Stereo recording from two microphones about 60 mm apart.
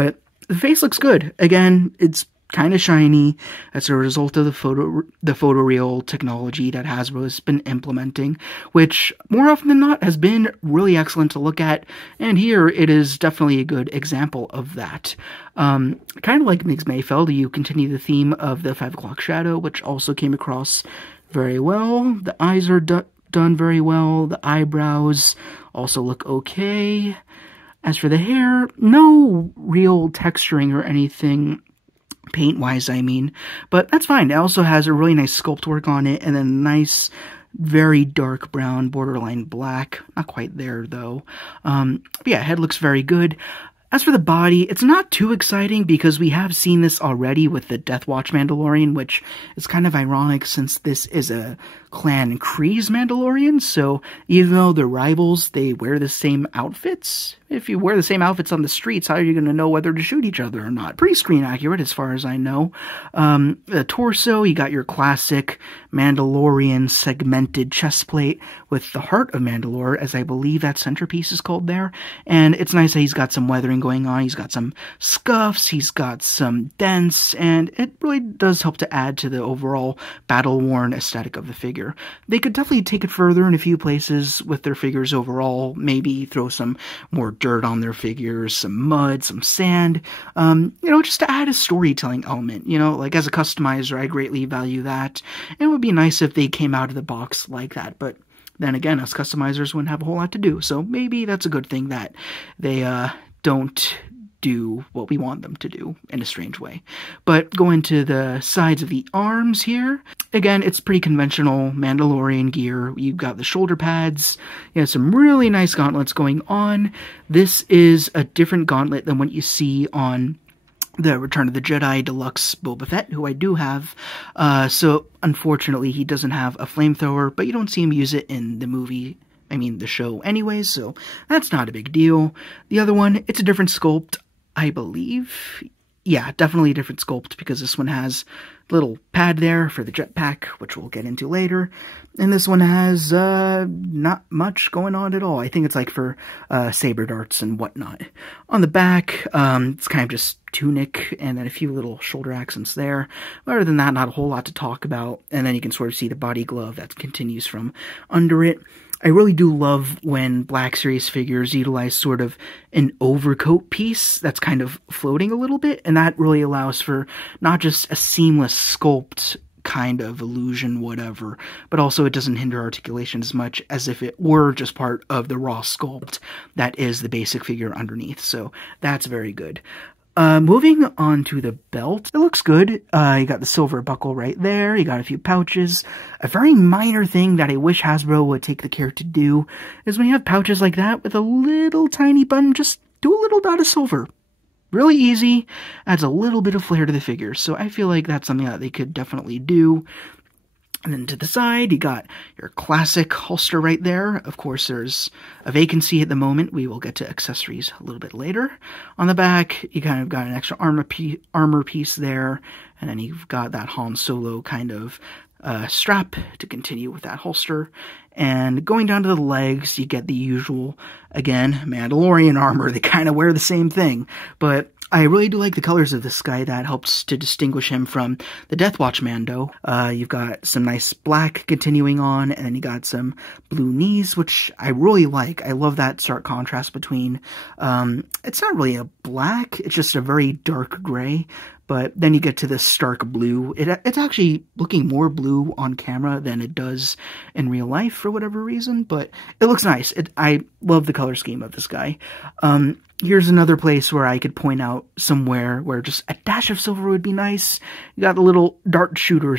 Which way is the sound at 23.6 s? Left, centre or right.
Right.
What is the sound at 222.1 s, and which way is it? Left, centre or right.
Speech, right.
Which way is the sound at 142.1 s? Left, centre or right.
Right.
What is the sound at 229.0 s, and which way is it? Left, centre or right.
Speech, centre.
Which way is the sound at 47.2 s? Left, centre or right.
Right.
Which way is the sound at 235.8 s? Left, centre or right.
Right.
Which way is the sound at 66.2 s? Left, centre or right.
Right.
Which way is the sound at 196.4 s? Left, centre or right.
Right.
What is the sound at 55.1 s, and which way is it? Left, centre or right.
Speech, right.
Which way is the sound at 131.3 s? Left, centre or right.
Right.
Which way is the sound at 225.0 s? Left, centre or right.
Right.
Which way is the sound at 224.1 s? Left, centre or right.
Right.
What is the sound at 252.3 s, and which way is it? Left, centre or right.
Speech, right.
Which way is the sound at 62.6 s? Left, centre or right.
Right.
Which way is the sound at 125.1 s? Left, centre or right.
Right.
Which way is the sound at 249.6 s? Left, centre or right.
Right.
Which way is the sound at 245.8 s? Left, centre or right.
Right.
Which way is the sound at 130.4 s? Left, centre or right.
Right.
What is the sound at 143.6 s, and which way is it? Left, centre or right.
Speech, right.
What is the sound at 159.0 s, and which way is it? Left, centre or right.
Speech, right.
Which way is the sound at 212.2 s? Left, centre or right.
Right.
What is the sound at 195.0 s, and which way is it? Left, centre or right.
Speech, centre.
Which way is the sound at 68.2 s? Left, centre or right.
Right.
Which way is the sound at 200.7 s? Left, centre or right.
Right.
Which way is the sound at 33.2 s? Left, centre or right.
Right.